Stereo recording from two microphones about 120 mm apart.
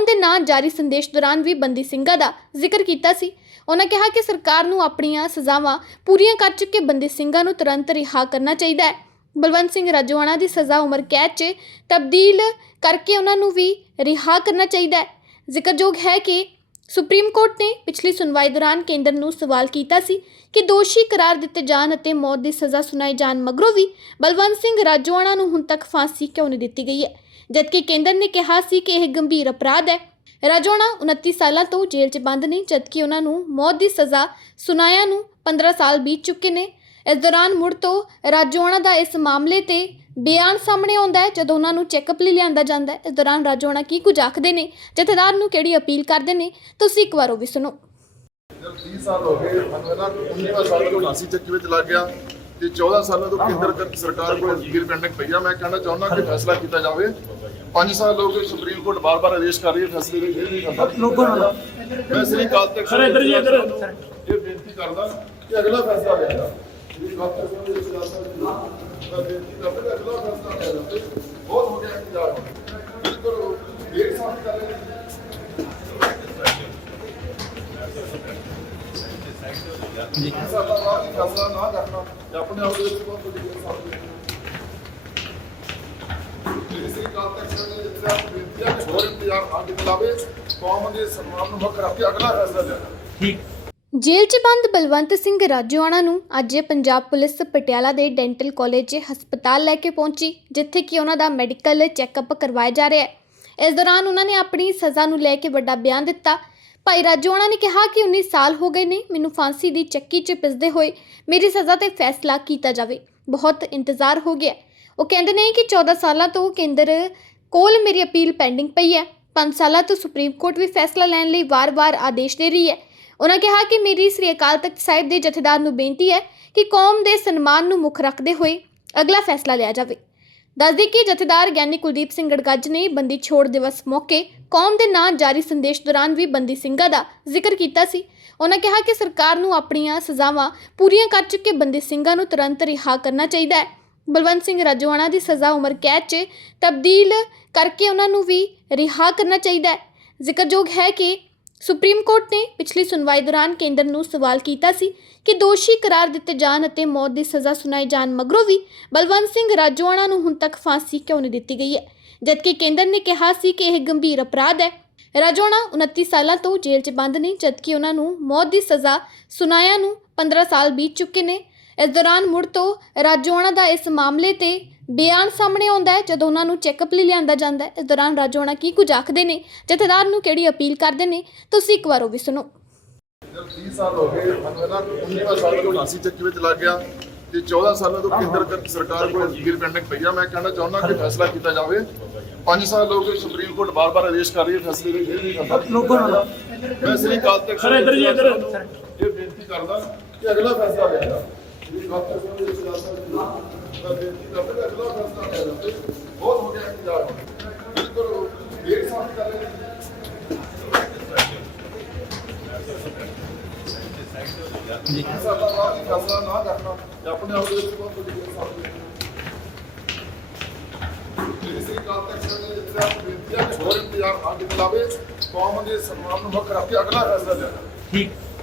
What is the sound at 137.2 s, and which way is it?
A woman's voice, 35° left (ahead or behind).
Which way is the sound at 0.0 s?
30° left (ahead or behind).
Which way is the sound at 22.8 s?
45° left (ahead or behind).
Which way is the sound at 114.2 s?
30° left (ahead or behind).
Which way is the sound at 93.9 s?
35° left (ahead or behind).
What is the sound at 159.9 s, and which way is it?
A woman's voice, 40° left (ahead or behind).